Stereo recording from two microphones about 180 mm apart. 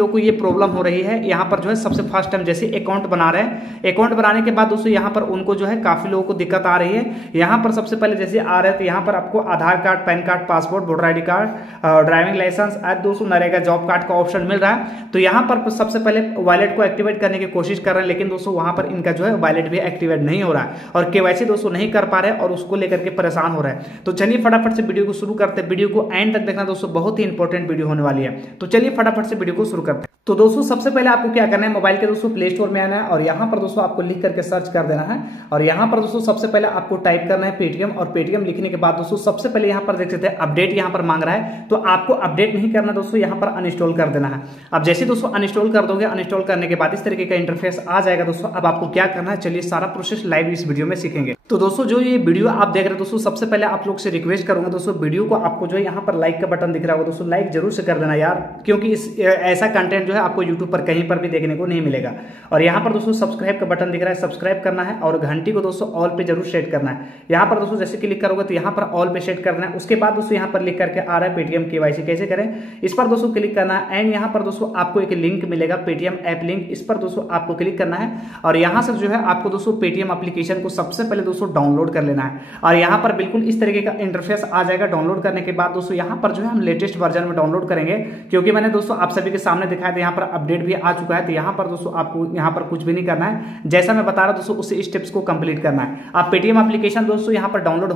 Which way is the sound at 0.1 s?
Centre (ahead or behind).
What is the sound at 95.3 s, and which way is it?
Speech, 10° right (ahead or behind).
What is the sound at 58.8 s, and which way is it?
A man's voice, centre (ahead or behind).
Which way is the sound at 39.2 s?
20° left (ahead or behind).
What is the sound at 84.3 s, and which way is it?
Speech, 10° right (ahead or behind).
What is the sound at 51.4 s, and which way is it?
A man's voice, centre (ahead or behind).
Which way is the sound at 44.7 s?
Centre (ahead or behind).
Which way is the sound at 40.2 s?
Centre (ahead or behind).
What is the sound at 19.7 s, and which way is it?
A man's voice, centre (ahead or behind).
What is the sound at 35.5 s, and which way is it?
Speech, 20° left (ahead or behind).